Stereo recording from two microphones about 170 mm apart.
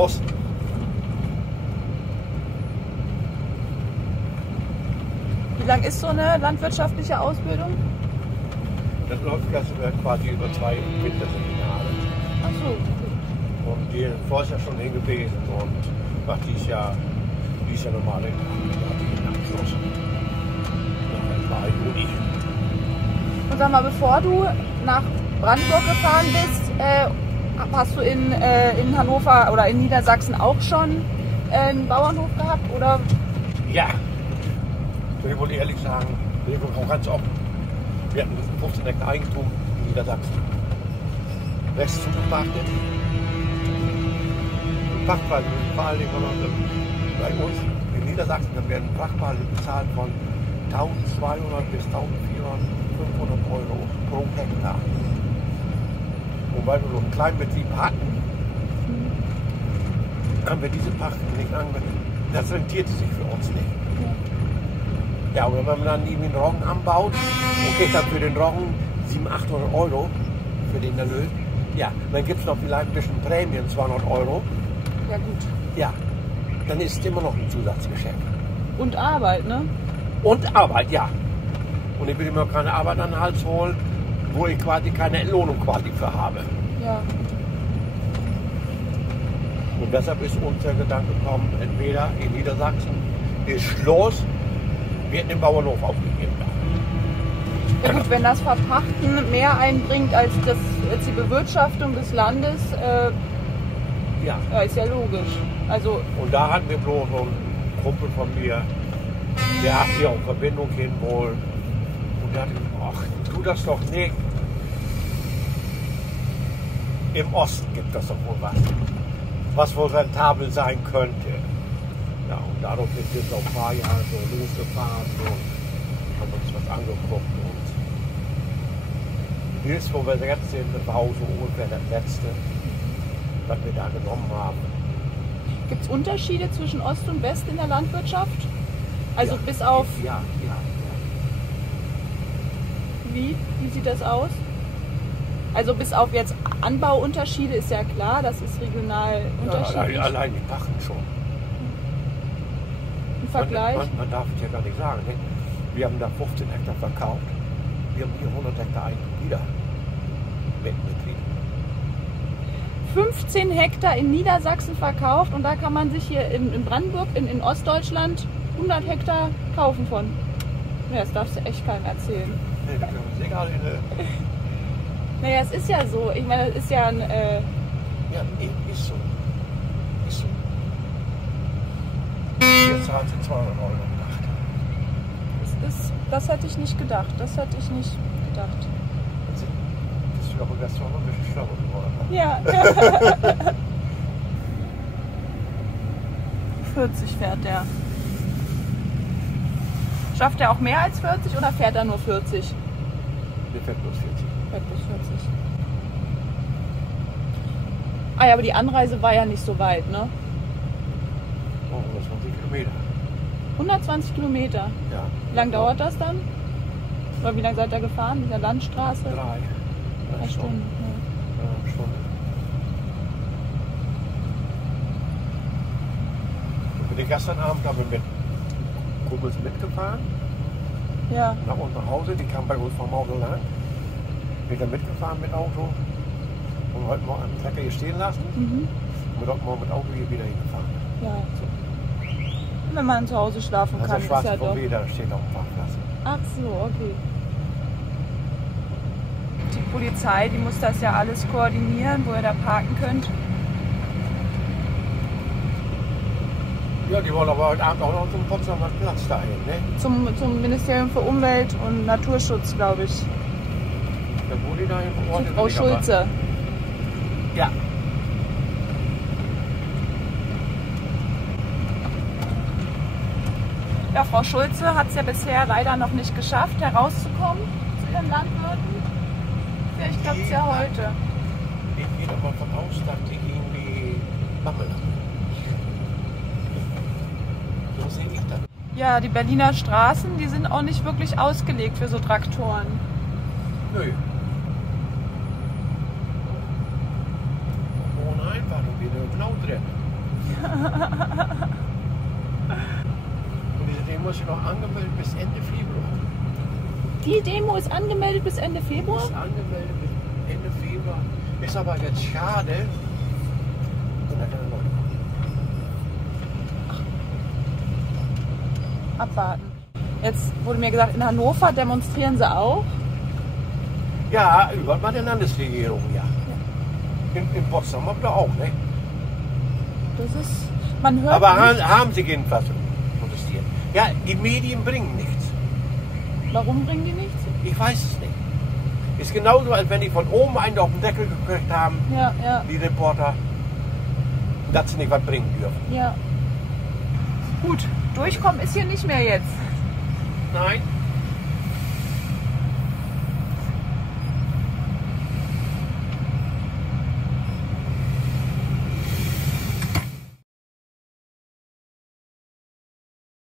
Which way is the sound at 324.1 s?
10° right (ahead or behind).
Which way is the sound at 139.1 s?
30° right (ahead or behind).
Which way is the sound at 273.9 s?
5° right (ahead or behind).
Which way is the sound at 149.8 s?
10° right (ahead or behind).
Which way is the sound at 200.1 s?
Centre (ahead or behind).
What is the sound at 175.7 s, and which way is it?
A woman's voice, 35° right (ahead or behind).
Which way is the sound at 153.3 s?
30° right (ahead or behind).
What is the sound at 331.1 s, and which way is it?
Speech, 10° right (ahead or behind).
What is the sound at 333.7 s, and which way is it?
Speech, 10° right (ahead or behind).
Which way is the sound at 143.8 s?
35° right (ahead or behind).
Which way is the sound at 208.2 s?
35° right (ahead or behind).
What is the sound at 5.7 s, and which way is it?
Speech, 15° right (ahead or behind).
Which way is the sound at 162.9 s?
30° right (ahead or behind).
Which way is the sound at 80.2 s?
15° right (ahead or behind).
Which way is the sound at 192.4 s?
20° right (ahead or behind).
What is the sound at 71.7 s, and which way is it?
Speech, 15° right (ahead or behind).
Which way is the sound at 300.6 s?
10° right (ahead or behind).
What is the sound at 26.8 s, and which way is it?
Speech, 25° right (ahead or behind).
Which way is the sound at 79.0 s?
30° right (ahead or behind).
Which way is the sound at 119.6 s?
15° right (ahead or behind).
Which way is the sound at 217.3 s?
35° right (ahead or behind).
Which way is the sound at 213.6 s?
35° right (ahead or behind).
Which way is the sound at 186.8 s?
25° right (ahead or behind).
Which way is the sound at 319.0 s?
25° right (ahead or behind).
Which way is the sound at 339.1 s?
10° right (ahead or behind).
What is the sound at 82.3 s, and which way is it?
Speech, 10° right (ahead or behind).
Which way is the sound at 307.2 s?
35° right (ahead or behind).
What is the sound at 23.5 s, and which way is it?
Speech, 20° right (ahead or behind).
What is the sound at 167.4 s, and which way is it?
A woman's voice, 35° right (ahead or behind).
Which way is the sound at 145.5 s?
30° right (ahead or behind).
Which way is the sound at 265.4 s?
25° right (ahead or behind).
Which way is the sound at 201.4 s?
35° right (ahead or behind).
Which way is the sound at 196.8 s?
20° left (ahead or behind).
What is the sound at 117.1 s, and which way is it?
Speech, 15° right (ahead or behind).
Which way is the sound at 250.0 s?
5° left (ahead or behind).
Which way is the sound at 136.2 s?
30° right (ahead or behind).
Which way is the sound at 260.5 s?
25° right (ahead or behind).